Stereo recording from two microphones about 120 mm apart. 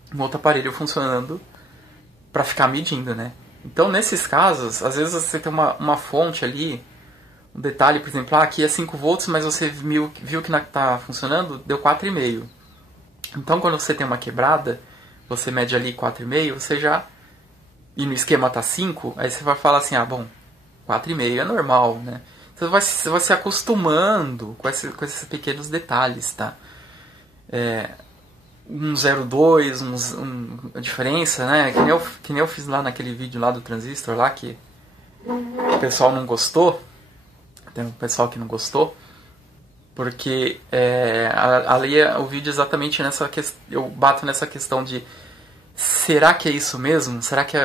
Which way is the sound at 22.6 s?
40° right (ahead or behind).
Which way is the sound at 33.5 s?
Centre (ahead or behind).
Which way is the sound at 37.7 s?
25° right (ahead or behind).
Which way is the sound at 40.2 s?
40° right (ahead or behind).